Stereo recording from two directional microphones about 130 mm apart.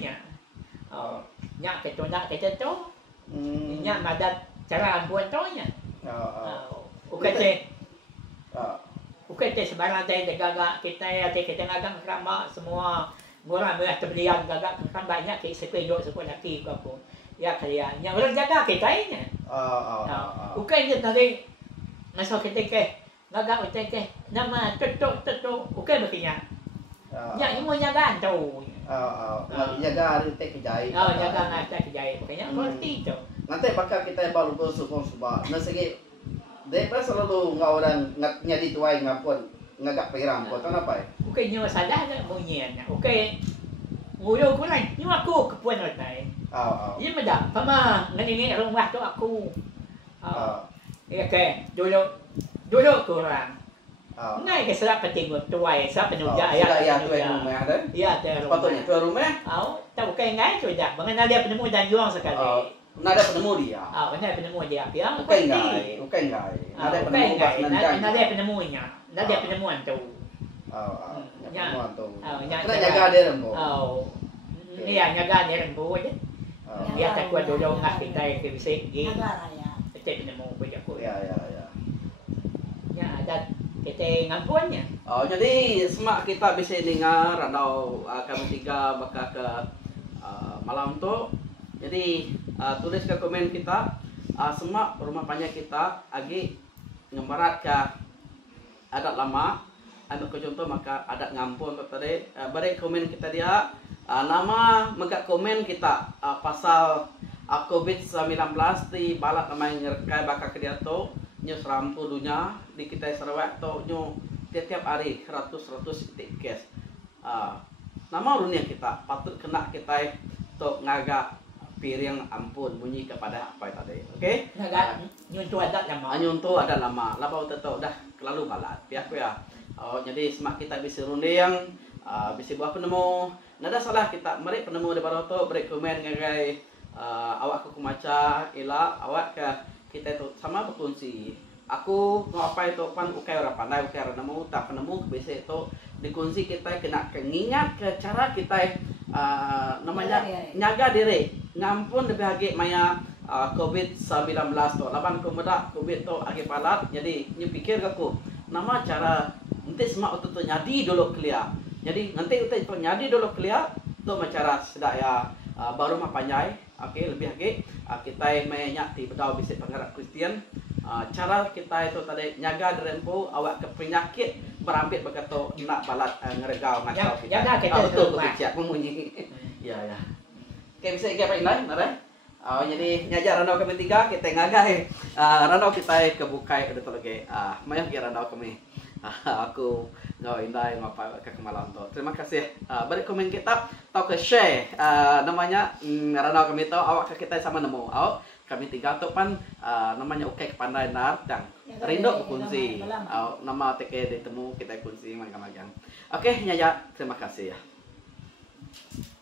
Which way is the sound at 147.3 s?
15° left (ahead or behind).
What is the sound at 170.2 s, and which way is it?
Speech, 15° left (ahead or behind).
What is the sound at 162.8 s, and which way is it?
Speech, 15° left (ahead or behind).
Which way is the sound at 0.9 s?
25° right (ahead or behind).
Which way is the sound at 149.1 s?
15° left (ahead or behind).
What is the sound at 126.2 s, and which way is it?
Speech, 15° left (ahead or behind).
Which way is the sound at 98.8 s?
15° left (ahead or behind).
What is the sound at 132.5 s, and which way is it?
Speech, 10° left (ahead or behind).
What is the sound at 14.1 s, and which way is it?
Speech, 20° right (ahead or behind).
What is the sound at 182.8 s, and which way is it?
Speech, 15° left (ahead or behind).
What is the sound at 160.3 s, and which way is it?
A man's voice, 15° left (ahead or behind).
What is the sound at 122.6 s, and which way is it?
Speech, 15° left (ahead or behind).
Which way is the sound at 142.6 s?
15° left (ahead or behind).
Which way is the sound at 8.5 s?
20° left (ahead or behind).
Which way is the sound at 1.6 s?
20° right (ahead or behind).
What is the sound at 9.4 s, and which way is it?
Speech, 25° right (ahead or behind).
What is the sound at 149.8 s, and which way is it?
A man's voice, 15° left (ahead or behind).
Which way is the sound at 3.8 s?
25° right (ahead or behind).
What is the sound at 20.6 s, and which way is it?
Speech, 25° right (ahead or behind).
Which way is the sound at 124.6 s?
25° right (ahead or behind).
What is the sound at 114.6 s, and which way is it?
A man's voice, 15° left (ahead or behind).